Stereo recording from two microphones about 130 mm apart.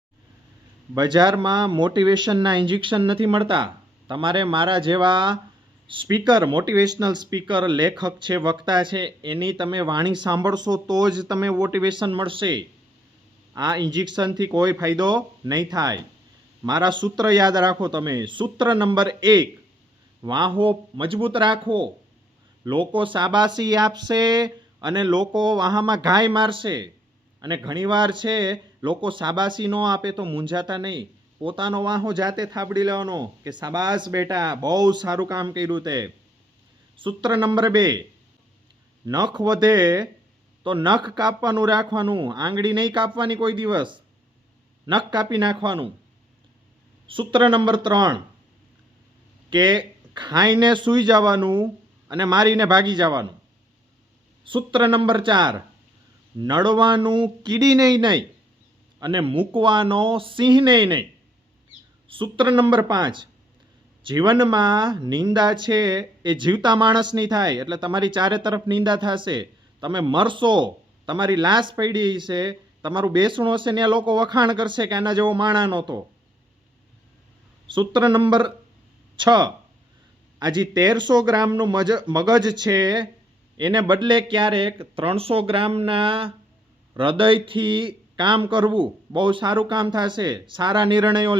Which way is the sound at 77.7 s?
35° right (ahead or behind).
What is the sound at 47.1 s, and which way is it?
Speech, 40° right (ahead or behind).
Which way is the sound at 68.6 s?
35° right (ahead or behind).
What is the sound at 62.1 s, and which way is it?
Speech, 40° right (ahead or behind).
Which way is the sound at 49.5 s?
35° right (ahead or behind).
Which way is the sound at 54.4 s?
40° right (ahead or behind).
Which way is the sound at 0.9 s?
35° right (ahead or behind).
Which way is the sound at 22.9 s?
40° right (ahead or behind).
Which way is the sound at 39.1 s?
35° right (ahead or behind).